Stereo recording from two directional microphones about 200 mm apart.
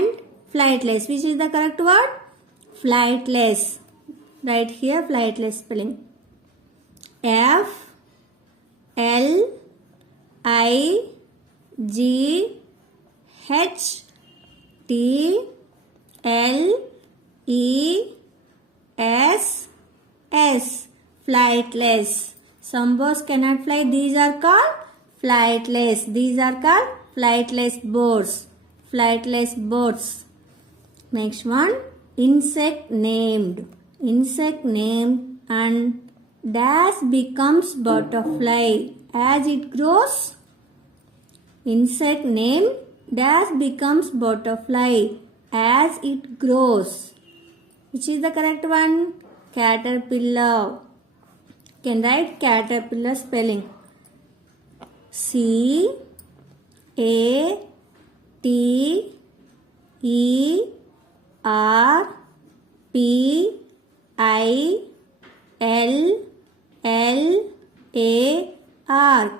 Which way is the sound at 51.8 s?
25° right (ahead or behind).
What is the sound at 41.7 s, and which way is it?
A woman's voice, 25° right (ahead or behind).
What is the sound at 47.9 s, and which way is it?
A woman's voice, 25° right (ahead or behind).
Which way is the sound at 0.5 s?
30° right (ahead or behind).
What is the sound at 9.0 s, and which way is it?
A woman's voice, 30° right (ahead or behind).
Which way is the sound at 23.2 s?
25° right (ahead or behind).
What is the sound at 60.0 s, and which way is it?
A woman's voice, 25° right (ahead or behind).